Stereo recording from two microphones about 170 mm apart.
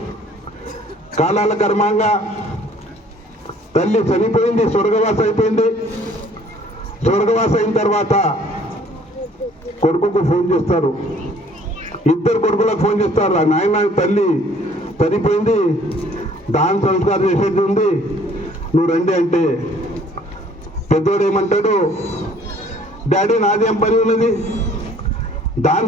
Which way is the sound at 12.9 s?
40° left (ahead or behind).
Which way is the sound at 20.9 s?
40° left (ahead or behind).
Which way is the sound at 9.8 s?
40° left (ahead or behind).